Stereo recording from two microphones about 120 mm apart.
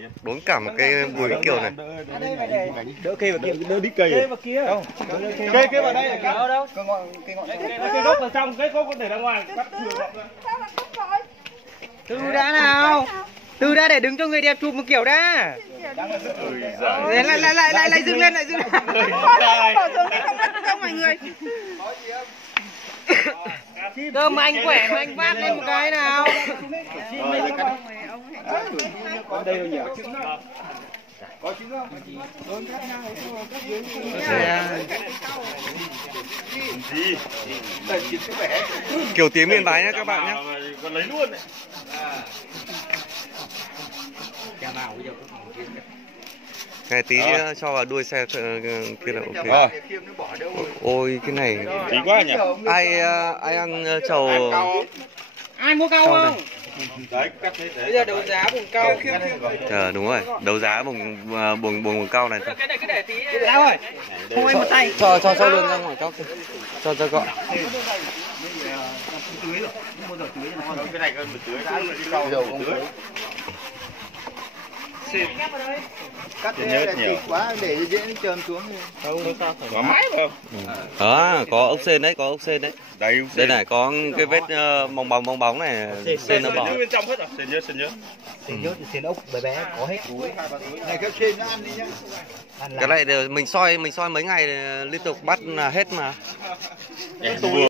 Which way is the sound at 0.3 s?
15° right (ahead or behind).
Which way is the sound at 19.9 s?
10° left (ahead or behind).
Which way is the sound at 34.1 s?
5° left (ahead or behind).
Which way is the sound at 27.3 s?
15° right (ahead or behind).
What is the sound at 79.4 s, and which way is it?
Speech, 80° right.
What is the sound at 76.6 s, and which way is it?
Speech, 25° right (ahead or behind).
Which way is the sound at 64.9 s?
50° right (ahead or behind).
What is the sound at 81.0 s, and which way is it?
Speech, 50° right (ahead or behind).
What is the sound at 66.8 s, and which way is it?
Speech, 35° right (ahead or behind).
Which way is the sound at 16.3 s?
20° right (ahead or behind).